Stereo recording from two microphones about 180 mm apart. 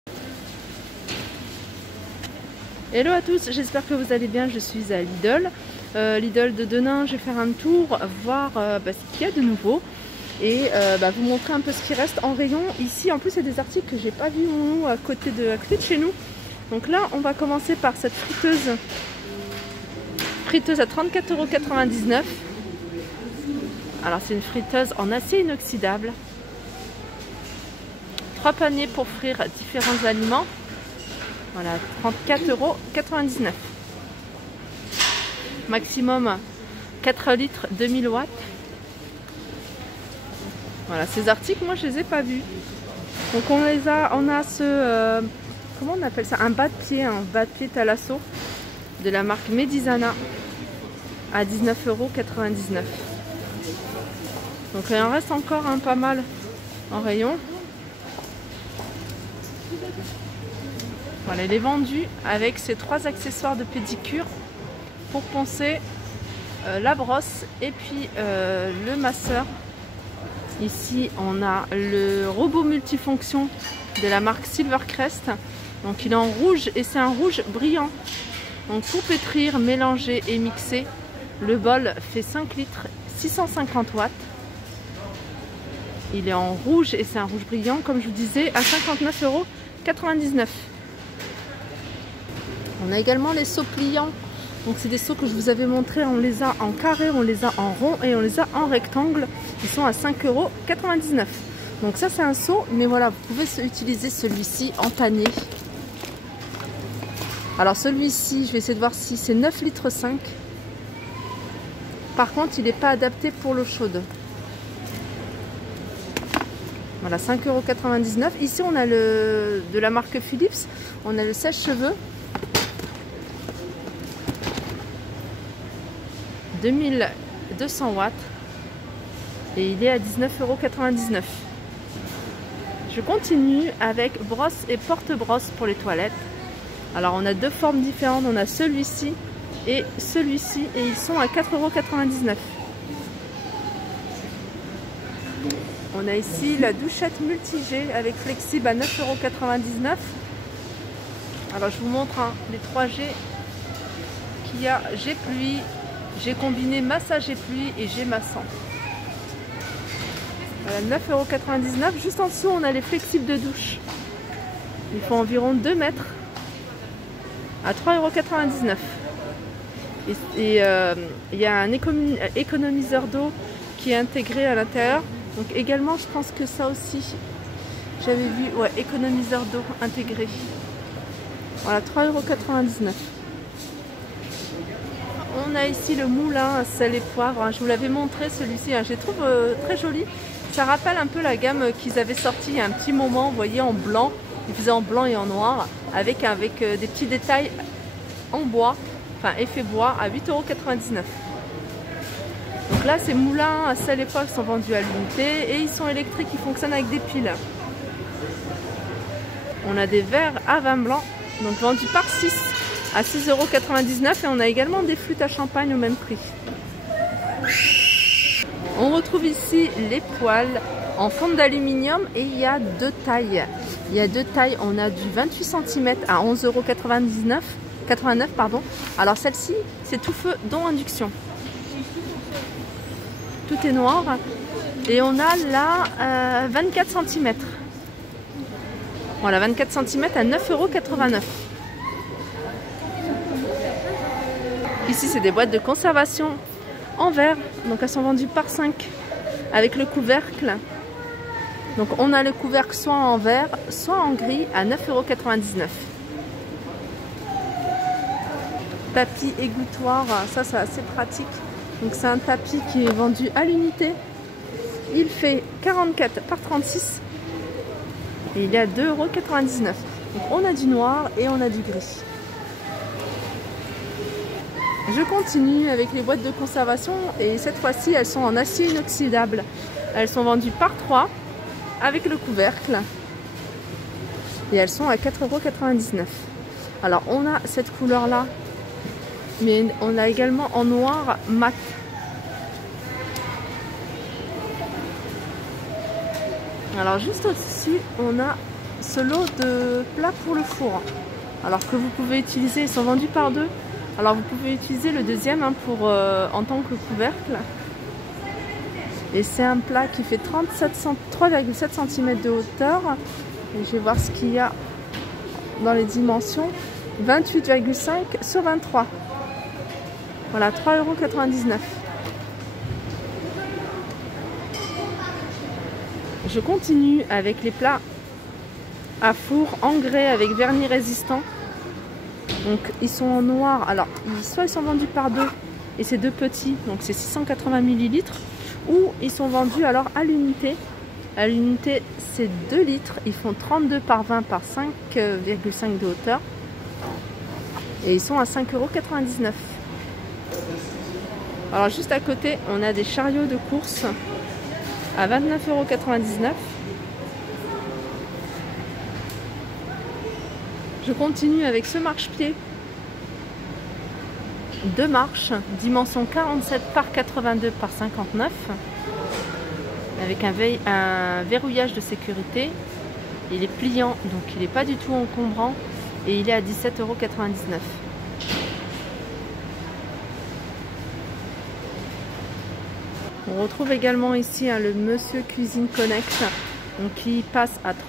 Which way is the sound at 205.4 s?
10° left (ahead or behind).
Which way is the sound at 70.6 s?
10° left (ahead or behind).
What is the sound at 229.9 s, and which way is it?
Speech, 5° left (ahead or behind).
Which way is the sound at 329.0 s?
10° left (ahead or behind).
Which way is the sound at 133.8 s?
10° left (ahead or behind).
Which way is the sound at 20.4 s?
5° left (ahead or behind).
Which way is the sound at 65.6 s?
5° left (ahead or behind).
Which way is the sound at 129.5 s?
10° left (ahead or behind).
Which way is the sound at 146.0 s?
10° left (ahead or behind).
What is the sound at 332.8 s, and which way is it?
Speech, 15° left (ahead or behind).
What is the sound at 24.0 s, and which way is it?
Speech, 10° left (ahead or behind).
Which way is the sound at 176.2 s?
25° left (ahead or behind).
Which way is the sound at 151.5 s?
5° left (ahead or behind).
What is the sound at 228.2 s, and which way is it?
Speech, 15° left (ahead or behind).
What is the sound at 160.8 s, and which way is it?
Speech, 10° left (ahead or behind).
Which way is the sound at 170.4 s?
10° left (ahead or behind).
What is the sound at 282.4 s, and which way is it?
Speech, 20° left (ahead or behind).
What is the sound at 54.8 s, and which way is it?
Speech, centre (ahead or behind).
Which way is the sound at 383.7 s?
10° left (ahead or behind).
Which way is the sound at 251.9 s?
10° left (ahead or behind).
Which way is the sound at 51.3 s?
10° left (ahead or behind).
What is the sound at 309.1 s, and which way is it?
Speech, 15° left (ahead or behind).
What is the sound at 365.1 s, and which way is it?
Speech, 10° left (ahead or behind).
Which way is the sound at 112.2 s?
15° left (ahead or behind).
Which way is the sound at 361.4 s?
5° left (ahead or behind).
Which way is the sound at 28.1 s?
5° left (ahead or behind).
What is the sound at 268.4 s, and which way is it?
Speech, 10° left (ahead or behind).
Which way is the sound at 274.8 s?
15° left (ahead or behind).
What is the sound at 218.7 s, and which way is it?
A woman's voice, centre (ahead or behind).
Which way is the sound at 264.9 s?
15° left (ahead or behind).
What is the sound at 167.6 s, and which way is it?
Speech, 5° left (ahead or behind).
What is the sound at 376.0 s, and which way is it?
Speech, 10° left (ahead or behind).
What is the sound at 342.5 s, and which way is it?
Speech, 15° left (ahead or behind).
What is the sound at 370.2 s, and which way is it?
Speech, 10° left (ahead or behind).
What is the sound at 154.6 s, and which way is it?
Speech, 5° left (ahead or behind).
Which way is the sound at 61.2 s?
5° left (ahead or behind).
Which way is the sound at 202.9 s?
10° left (ahead or behind).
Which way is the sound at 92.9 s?
20° left (ahead or behind).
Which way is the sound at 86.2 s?
5° left (ahead or behind).